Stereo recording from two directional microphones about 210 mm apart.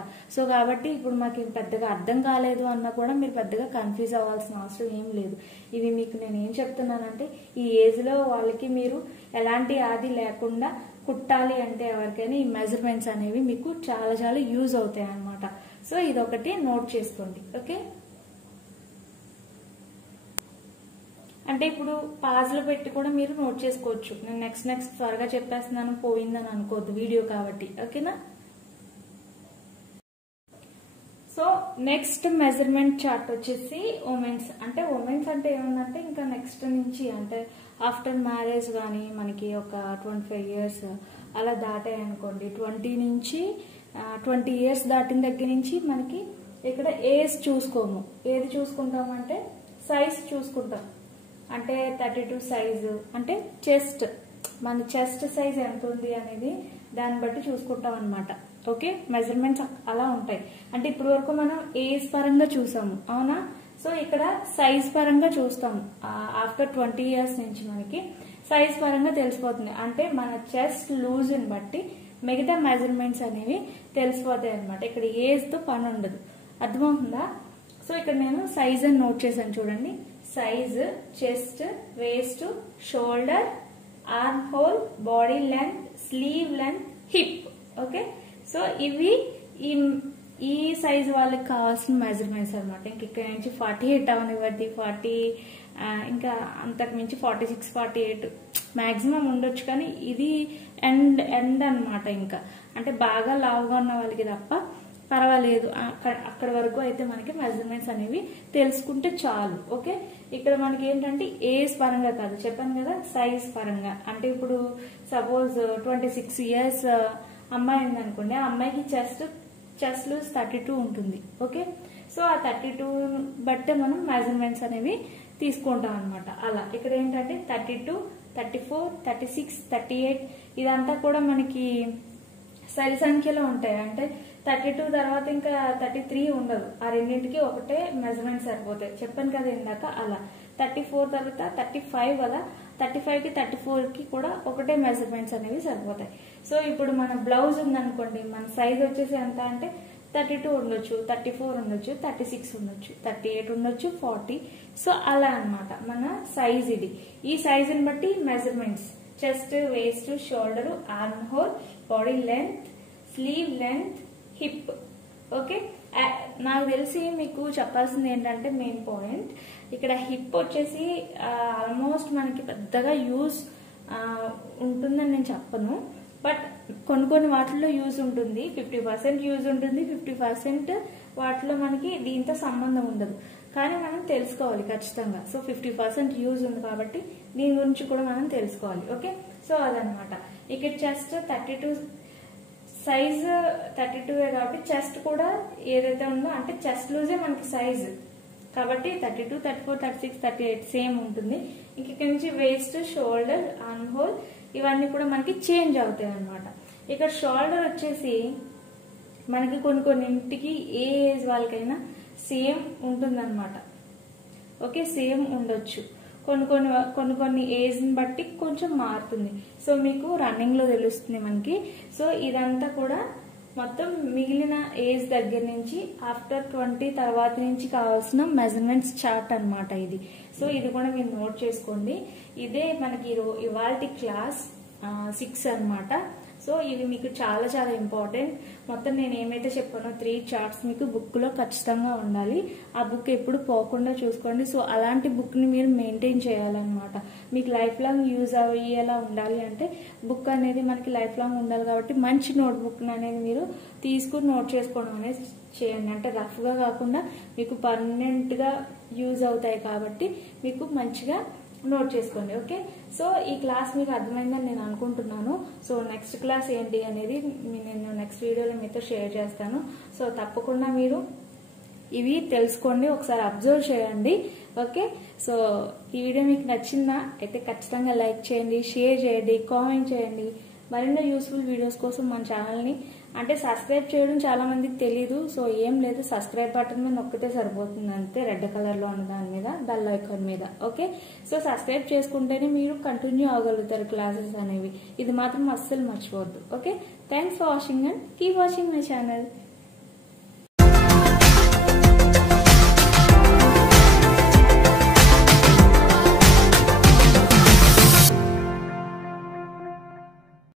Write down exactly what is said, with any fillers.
So కాబట్టి ఇప్పుడు మాకు పెద్దగా అర్థం కాలేదు అన్నా కూడా మీరు పెద్దగా కన్ఫ్యూజ్ అవ్వాల్సిన అవసరం ఏం లేదు. ఇవి మీకు నేను ఏం చెప్తున్నానంటే ఈ ఏజ్లో వాళ్ళకి మీరు ఎలాంటి ఆది లేకుండా కుట్టాలి అంటే ఎవరికైనా ఈ మెజర్మెంట్స్ అనేవి మీకు చాలా చాలా యూజ్ అవుతాయి అన్నమాట. సో ఇదొకటి నోట్ చేసుకోండి. ఓకే, అంటే ఇప్పుడు పాజ్లో పెట్టి కూడా మీరు నోట్ చేసుకోవచ్చు. నేను నెక్స్ట్ నెక్స్ట్ త్వరగా చెప్పేస్తున్నాను పోయిందని అనుకోవద్దు వీడియో కాబట్టి. ఓకేనా, సో నెక్స్ట్ మెజర్మెంట్ చార్ట్ వచ్చేసి ఉమెన్స్. అంటే ఉమెన్స్ అంటే ఏముందంటే ఇంకా నెక్స్ట్ నుంచి అంటే ఆఫ్టర్ మ్యారేజ్ కానీ మనకి ఒక ట్వంటీ ఫైవ్ ఇయర్స్ అలా దాటాయి అనుకోండి, ట్వంటీ నుంచి ట్వంటీ ఇయర్స్ దాటిన దగ్గర నుంచి మనకి ఇక్కడ ఏజ్ చూసుకోము. ఏది చూసుకుంటామంటే సైజ్ చూసుకుంటాం. అంటే థర్టీ టూ సైజు అంటే చెస్ట్, మన చెస్ట్ సైజ్ ఎంత ఉంది అనేది దాన్ని బట్టి చూసుకుంటాం అనమాట. ఓకే, మెజర్మెంట్స్ అలా ఉంటాయి. అంటే ఇప్పటి వరకు మనం ఏజ్ పరంగా చూసాము అవునా. సో ఇక్కడ సైజ్ పరంగా చూస్తాము. ఆఫ్టర్ ట్వంటీ ఇయర్స్ నుంచి మనకి సైజ్ పరంగా తెలిసిపోతుంది. అంటే మన చెస్ట్ లూజ్ని బట్టి మిగతా మెజర్మెంట్స్ అనేవి తెలిసిపోతాయి అనమాట. ఇక్కడ ఏజ్తో పని ఉండదు, అర్థమవుతుందా. సో ఇక్కడ నేను సైజ్ అని నోట్ చేశాను చూడండి. Size, chest, waste, shoulder, arm whole, body length, sleeve length, hip. Okay, so ఇవి ఈ ఈ సైజ్ వాళ్ళకి కావాల్సిన మెజర్మెంట్స్ అనమాట. ఇంక ఇక్కడ నుంచి ఫార్టీ ఎయిట్ అవనివ్వండి, ఫార్టీ ఇంకా అంతకు మించి forty six forty eight maximum ఉండొచ్చు. కానీ ఇది ఎండ్ ఎండ్ అనమాట. ఇంకా అంటే బాగా లావుగా ఉన్న వాళ్ళకి తప్ప పర్వాలేదు, అక్కడ వరకు అయితే మనకి మెజర్మెంట్స్ అనేవి తెలుసుకుంటే చాలు. ఓకే, ఇక్కడ మనకి ఏంటంటే ఏజ్ పరంగా కాదు, చెప్పాను కదా సైజ్ పరంగా. అంటే ఇప్పుడు సపోజ్ ట్వంటీ సిక్స్ ఇయర్స్ అమ్మాయి ఉందనుకోండి, ఆ అమ్మాయికి chest chest loose thirty two ఉంటుంది. ఓకే, సో ఆ థర్టీ టూ బట్టే మనం మెజర్మెంట్స్ అనేవి తీసుకుంటాం అనమాట. అలా ఇక్కడ ఏంటంటే thirty two thirty four thirty six thirty eight ఇదంతా కూడా మనకి సరి సంఖ్యలో ఉంటాయి. అంటే థర్టీ టూ తర్వాత ఇంకా థర్టీ త్రీ ఉండదు, ఆ రెండింటికి ఒకటే మెజర్మెంట్ సరిపోతాయి. చెప్పాను కదా ఇందాక. అలా థర్టీ ఫోర్ తర్వాత థర్టీ ఫైవ్ అలా థర్టీ ఫైవ్ కి థర్టీ ఫోర్ కి కూడా ఒకటే మెజర్మెంట్స్ అనేవి సరిపోతాయి. సో ఇప్పుడు మన బ్లౌజ్ ఉందనుకోండి, మన సైజ్ వచ్చేసి ఎంత అంటే థర్టీ టూ ఉండొచ్చు, థర్టీ ఫోర్ ఉండొచ్చు, థర్టీ సిక్స్ ఉండొచ్చు, థర్టీ ఎయిట్ ఉండొచ్చు, ఫార్టీ. సో అలా అనమాట మన సైజ్. ఇది ఈ సైజుని బట్టి measurements chest, waste, shoulder, arm whole, body length, sleeve length, hip. Okay, నాకు తెలిసి మీకు చెప్పాల్సింది ఏంటంటే మెయిన్ పాయింట్ ఇక్కడ హిప్ వచ్చేసి ఆల్మోస్ట్ మనకి పెద్దగా యూజ్ ఉంటుందని నేను చెప్పను, బట్ కొన్ని కొన్ని వాటిల్లో యూజ్ ఉంటుంది. ఫిఫ్టీ పర్సెంట్ యూజ్ ఉంటుంది, ఫిఫ్టీ పర్సెంట్ వాటిలో మనకి దీంతో సంబంధం ఉండదు. కానీ మనం తెలుసుకోవాలి ఖచ్చితంగా. సో ఫిఫ్టీ పర్సెంట్ యూజ్ ఉంది కాబట్టి దీని గురించి కూడా మనం తెలుసుకోవాలి. ఓకే, సో అదనమాట. ఇక్కడ chest thirty two size thirty two కాబట్టి చెస్ట్ కూడా ఏదైతే ఉందో అంటే చెస్ట్ లూజే మనకి సైజ్ కాబట్టి thirty two thirty four thirty six thirty eight same ఉంటుంది. ఇంక ఇక్కడ నుంచి వేస్ట్, షోల్డర్, ఆర్మ్ హోల్ ఇవన్నీ కూడా మనకి చేంజ్ అవుతాయి అనమాట. ఇక్కడ షోల్డర్ వచ్చేసి మనకి కొన్ని కొన్ని ఇంటికి ఏ ఏజ్ వాళ్ళకైనా సేమ్ ఉంటుందన్నమాట. ఓకే, సేమ్ ఉండొచ్చు. కొన్ని కొన్ని కొన్ని కొన్ని ఏజ్ని బట్టి కొంచెం మారుతుంది. సో మీకు రన్నింగ్ లో తెలుస్తుంది మనకి. సో ఇదంతా కూడా మొత్తం మిగిలిన ఏజ్ దగ్గర నుంచి ఆఫ్టర్ ట్వంటీ తర్వాత నుంచి కావాల్సిన మెజర్మెంట్స్ చార్ట్ అనమాట ఇది. సో ఇది కూడా మీరు నోట్ చేసుకోండి. ఇదే మనకి ఇవాల్టి క్లాస్ సిక్స్ అనమాట. సో ఇవి మీకు చాలా చాలా ఇంపార్టెంట్. మొత్తం నేను ఏమైతే చెప్పానో త్రీ చార్ట్స్ మీకు బుక్ లో ఖచ్చితంగా ఉండాలి. ఆ బుక్ ఎప్పుడు పోకుండా చూసుకోండి. సో అలాంటి బుక్ ని మీరు మెయింటైన్ చేయాలన్నమాట. మీకు లైఫ్ లాంగ్ యూజ్ అయ్యేలా ఉండాలి అంటే బుక్ అనేది మనకి లైఫ్ లాంగ్ ఉండాలి కాబట్టి మంచి నోట్ బుక్ అనేది మీరు తీసుకుని నోట్ చేసుకోవడం అనేది చేయండి. అంటే రఫ్ గా కాకుండా మీకు పర్మనెంట్ గా యూజ్ అవుతాయి కాబట్టి మీకు మంచిగా నోట్ చేసుకోండి. ఓకే, సో ఈ క్లాస్ మీకు అర్థమైందని నేను అనుకుంటున్నాను. సో నెక్స్ట్ క్లాస్ ఏంటి అనేది నేను నెక్స్ట్ వీడియోలో మీతో షేర్ చేస్తాను. సో తప్పకుండా మీరు ఇవి తెలుసుకోండి, ఒకసారి అబ్జర్వ్ చేయండి. ఓకే, సో ఈ వీడియో మీకు నచ్చిందా అయితే ఖచ్చితంగా లైక్ చేయండి, షేర్ చేయండి, కామెంట్ చేయండి. మరిన్నో యూస్ఫుల్ వీడియోస్ కోసం మన ఛానల్ని అంటే సబ్స్క్రైబ్ చేయడం చాలా మందికి తెలీదు. సో ఏం లేదు, సబ్స్క్రైబ్ బటన్ మీద నొక్కితే సరిపోతుంది అంతే, రెడ్ కలర్ లో ఉన్న దాని మీద, బెల్ ఐకాన్ మీద. ఓకే, సో సబ్స్క్రైబ్ చేసుకుంటేనే మీరు కంటిన్యూ అవ్వగలుగుతారు క్లాసెస్ అనేవి. ఇది మాత్రం అస్సలు మర్చిపోవద్దు. Okay, thanks for watching and keep watching my channel.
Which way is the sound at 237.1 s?
35° left (ahead or behind).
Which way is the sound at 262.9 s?
30° left (ahead or behind).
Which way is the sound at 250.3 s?
35° left (ahead or behind).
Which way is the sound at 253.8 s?
30° left (ahead or behind).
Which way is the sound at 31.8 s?
30° left (ahead or behind).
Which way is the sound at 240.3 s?
35° left (ahead or behind).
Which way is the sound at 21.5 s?
35° left (ahead or behind).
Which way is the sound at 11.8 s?
35° left (ahead or behind).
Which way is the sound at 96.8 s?
35° left (ahead or behind).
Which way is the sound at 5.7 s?
35° left (ahead or behind).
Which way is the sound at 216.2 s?
35° left (ahead or behind).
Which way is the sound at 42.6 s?
30° left (ahead or behind).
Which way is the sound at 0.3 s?
35° left (ahead or behind).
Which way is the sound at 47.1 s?
30° left (ahead or behind).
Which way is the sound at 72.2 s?
30° left (ahead or behind).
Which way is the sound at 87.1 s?
35° left (ahead or behind).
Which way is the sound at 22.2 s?
35° left (ahead or behind).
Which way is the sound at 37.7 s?
30° left (ahead or behind).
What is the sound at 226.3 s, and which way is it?
A woman's voice, 30° left (ahead or behind).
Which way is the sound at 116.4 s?
35° left (ahead or behind).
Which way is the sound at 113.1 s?
35° left (ahead or behind).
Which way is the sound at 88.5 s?
35° left (ahead or behind).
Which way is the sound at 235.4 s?
35° left (ahead or behind).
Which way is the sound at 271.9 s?
35° left (ahead or behind).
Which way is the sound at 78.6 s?
35° left (ahead or behind).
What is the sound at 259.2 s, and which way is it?
A woman's voice, 30° left (ahead or behind).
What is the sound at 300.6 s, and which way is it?
Music, centre (ahead or behind).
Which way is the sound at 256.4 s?
30° left (ahead or behind).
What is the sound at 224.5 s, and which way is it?
A woman's voice, 35° left (ahead or behind).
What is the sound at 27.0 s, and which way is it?
A woman's voice, 35° left (ahead or behind).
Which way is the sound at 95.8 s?
30° left (ahead or behind).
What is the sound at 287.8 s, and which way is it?
A woman's voice, 30° left (ahead or behind).